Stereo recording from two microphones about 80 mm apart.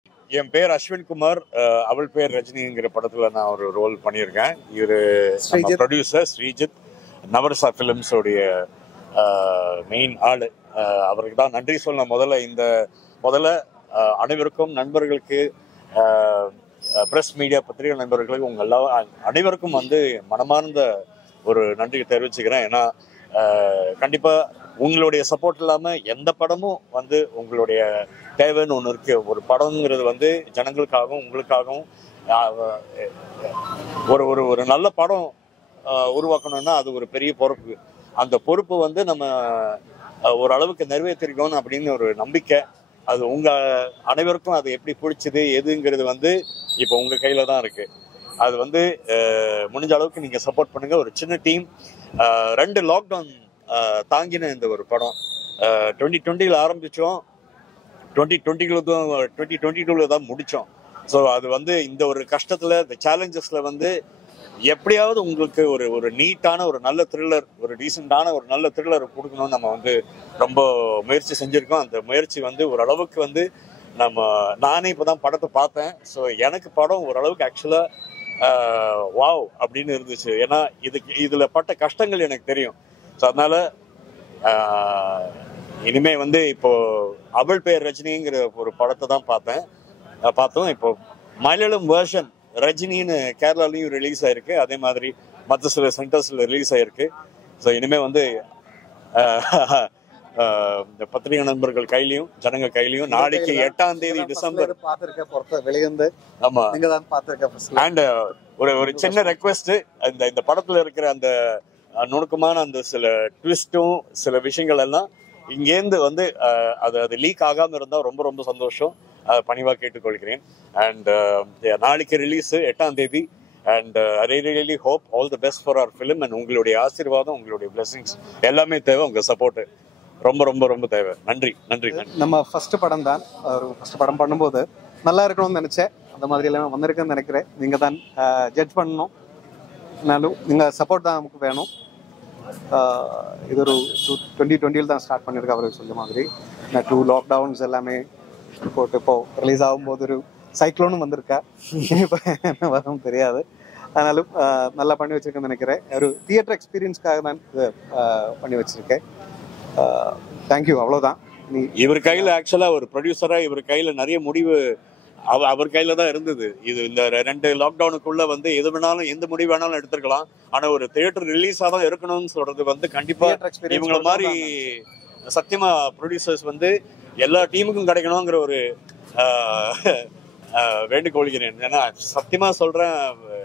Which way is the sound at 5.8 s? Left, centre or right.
Left.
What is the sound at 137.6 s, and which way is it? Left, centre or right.
A man's voice, left.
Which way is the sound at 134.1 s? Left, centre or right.
Left.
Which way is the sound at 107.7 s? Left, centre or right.
Left.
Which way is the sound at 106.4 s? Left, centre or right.
Left.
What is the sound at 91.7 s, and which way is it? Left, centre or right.
Speech, left.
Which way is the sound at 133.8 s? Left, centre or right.
Left.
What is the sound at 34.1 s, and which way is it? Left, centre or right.
A man's voice, left.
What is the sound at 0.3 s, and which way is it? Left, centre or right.
A man's voice, left.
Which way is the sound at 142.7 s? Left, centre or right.
Left.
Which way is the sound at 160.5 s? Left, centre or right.
Left.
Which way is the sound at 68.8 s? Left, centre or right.
Left.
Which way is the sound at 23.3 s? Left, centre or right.
Left.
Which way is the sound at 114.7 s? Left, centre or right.
Left.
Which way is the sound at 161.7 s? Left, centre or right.
Left.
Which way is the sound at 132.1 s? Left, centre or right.
Left.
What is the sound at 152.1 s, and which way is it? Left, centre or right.
A man's voice, left.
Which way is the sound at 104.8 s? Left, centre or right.
Left.